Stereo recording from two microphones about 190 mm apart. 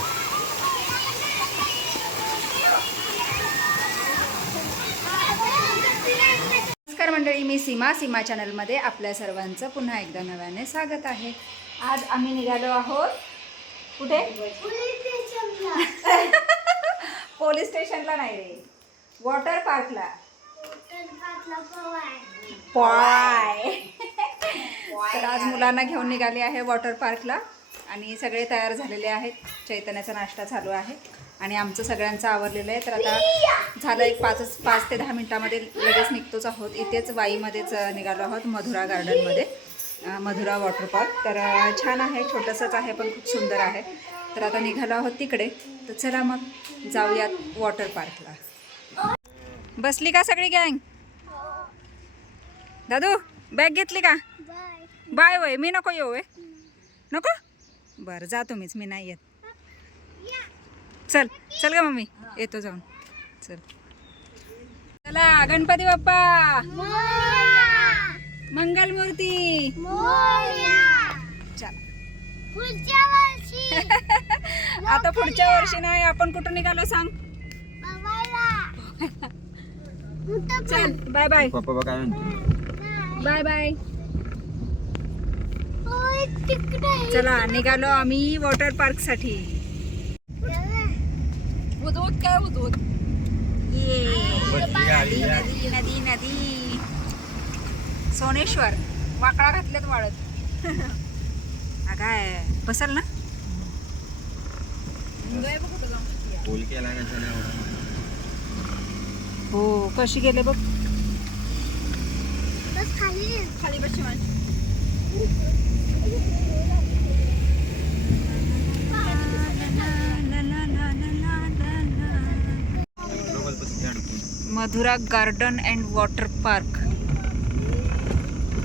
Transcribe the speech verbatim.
नमस्कार मंडळी, मी सीमा सीमा चॅनलमध्ये आपल्या सर्वांचं पुन्हा एकदा नव्याने स्वागत आहे. आज आम्ही निघालो आहोत कुठे? पोलीस स्टेशनला नाही रे, वॉटर पार्कला. पाय तर आज मुलांना घेऊन निघाले आहे वॉटर पार्कला आणि सगळे तयार झालेले आहेत. चैतन्याचा नाश्ता चालू आहे आणि आमचं सगळ्यांचं आवरलेलं आहे. तर आता झालं एक पाच पाच ते दहा मिनटामध्ये लगेच निघतोच आहोत. इथेच वाईमध्येच निघालो आहोत, मधुरा गार्डनमध्ये, मधुरा वॉटर पार्क. तर छान आहे, छोटंसंच आहे पण खूप सुंदर आहे. तर आता निघालो आहोत तिकडे. तर चला मग जाऊयात वॉटर पार्कला. बसली का सगळी गँग? दादू बॅग घेतली का? बाय. वय मी नको येऊ? आहे नको? बरं जा तुम्हीच, मी नाही येत. चल चल का मम्मी, येतो जाऊन. चल चला. गणपती बाप्पा मंगलमूर्ती. चल आता पुढच्या वर्षी नाही. आपण कुठून निघालो सांग? चल बाय बाय. Bye bye. चला निघालो आम्ही वॉटर पार्क साठी. उदूत काय उदूत? ये नदी नदी नदी नदी सोनेश्वर. वाकडा घातल्यात वाळत. काय बसल ना? हो कशी गेले बघ. खाली खाली बसची माणसं. Madhura garden and water park.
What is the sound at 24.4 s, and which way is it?
A woman's voice, 5° right (ahead or behind).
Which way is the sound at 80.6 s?
35° left (ahead or behind).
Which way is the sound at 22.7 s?
5° right (ahead or behind).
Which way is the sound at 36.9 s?
Centre (ahead or behind).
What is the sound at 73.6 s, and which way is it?
Speech, 20° left (ahead or behind).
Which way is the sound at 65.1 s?
25° left (ahead or behind).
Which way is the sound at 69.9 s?
5° left (ahead or behind).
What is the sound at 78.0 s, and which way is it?
Children playing, 5° left (ahead or behind).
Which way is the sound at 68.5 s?
35° left (ahead or behind).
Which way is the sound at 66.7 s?
Centre (ahead or behind).